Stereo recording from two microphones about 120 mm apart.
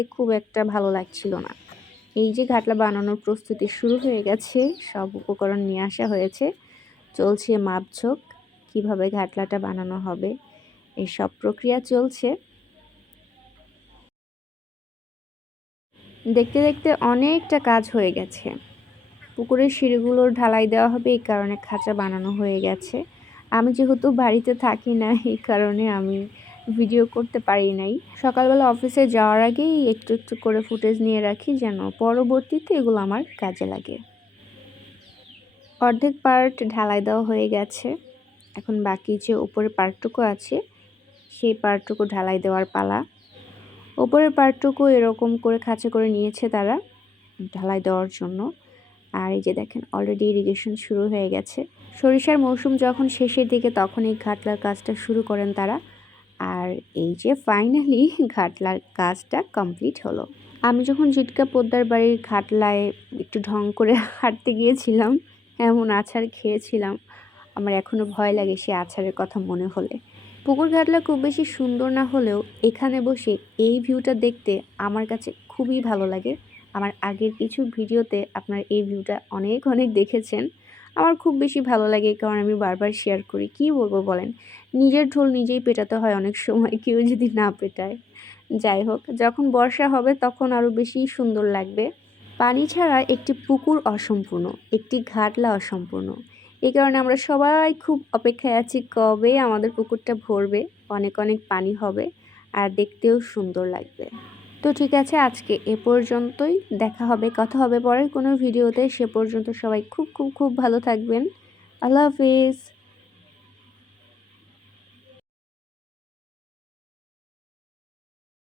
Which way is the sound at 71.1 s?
25° left (ahead or behind).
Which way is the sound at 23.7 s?
25° left (ahead or behind).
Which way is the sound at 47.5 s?
30° left (ahead or behind).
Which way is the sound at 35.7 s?
20° left (ahead or behind).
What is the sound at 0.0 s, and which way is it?
A woman's voice, 25° left (ahead or behind).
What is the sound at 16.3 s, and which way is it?
A woman's voice, 30° left (ahead or behind).